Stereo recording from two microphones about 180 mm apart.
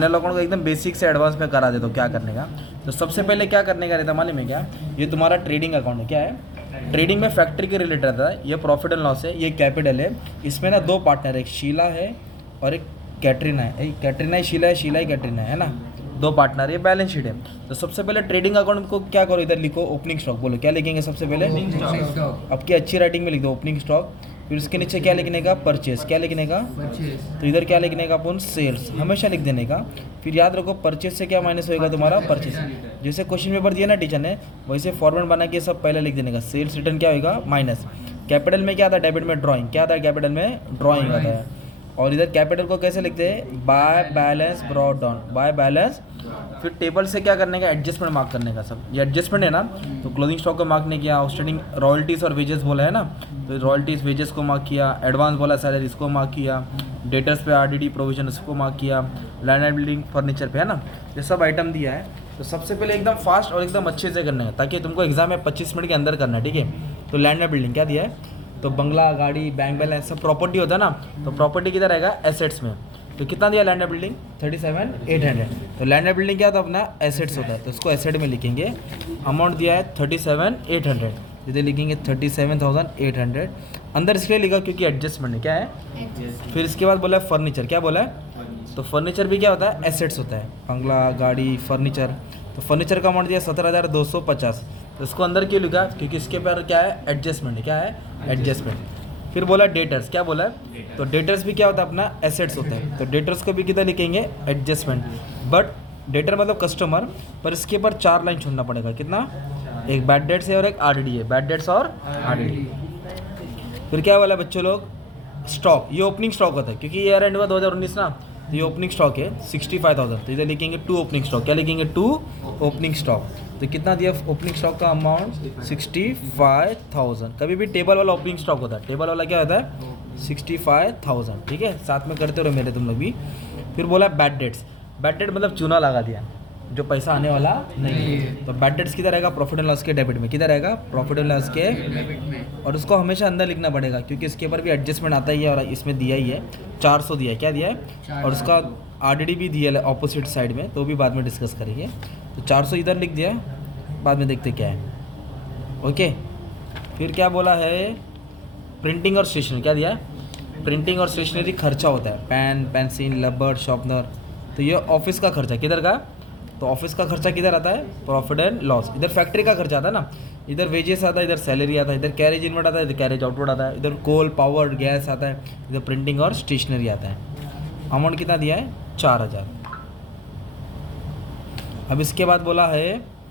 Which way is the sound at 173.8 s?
45° left (ahead or behind).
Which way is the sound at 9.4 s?
40° left (ahead or behind).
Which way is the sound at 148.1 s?
55° left (ahead or behind).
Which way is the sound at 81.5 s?
55° left (ahead or behind).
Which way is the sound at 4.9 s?
40° left (ahead or behind).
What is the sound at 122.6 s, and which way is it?
Speech, 60° left (ahead or behind).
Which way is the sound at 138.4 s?
40° left (ahead or behind).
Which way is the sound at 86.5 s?
40° left (ahead or behind).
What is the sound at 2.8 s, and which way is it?
Speech, 30° left (ahead or behind).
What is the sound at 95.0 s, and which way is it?
Speech, 30° left (ahead or behind).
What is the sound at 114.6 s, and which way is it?
A man's voice, 45° left (ahead or behind).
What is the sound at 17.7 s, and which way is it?
Speech, 35° left (ahead or behind).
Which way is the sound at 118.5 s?
45° left (ahead or behind).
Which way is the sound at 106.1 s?
40° left (ahead or behind).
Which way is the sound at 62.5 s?
30° left (ahead or behind).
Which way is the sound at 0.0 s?
20° left (ahead or behind).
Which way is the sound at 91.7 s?
50° left (ahead or behind).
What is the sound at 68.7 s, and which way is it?
Speech, 50° left (ahead or behind).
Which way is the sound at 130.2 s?
55° left (ahead or behind).